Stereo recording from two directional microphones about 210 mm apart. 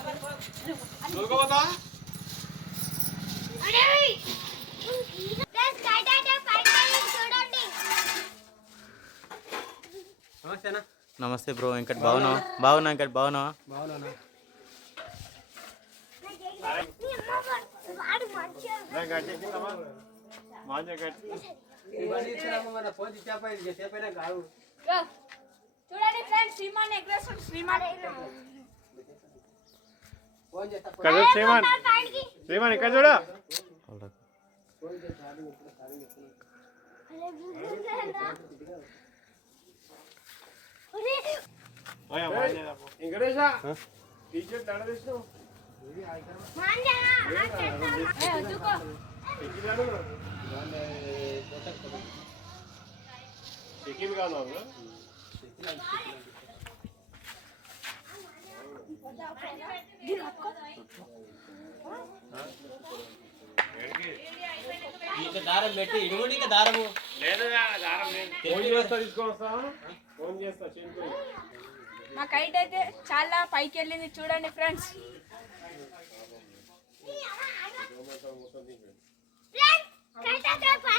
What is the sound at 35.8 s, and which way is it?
Speech, 35° left (ahead or behind).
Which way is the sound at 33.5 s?
5° left (ahead or behind).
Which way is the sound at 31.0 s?
Centre (ahead or behind).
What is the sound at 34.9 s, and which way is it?
Speech, 10° left (ahead or behind).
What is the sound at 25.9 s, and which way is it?
A woman's voice, 30° right (ahead or behind).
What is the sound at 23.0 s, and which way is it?
Speech, 55° left (ahead or behind).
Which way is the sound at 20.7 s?
25° right (ahead or behind).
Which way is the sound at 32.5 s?
20° right (ahead or behind).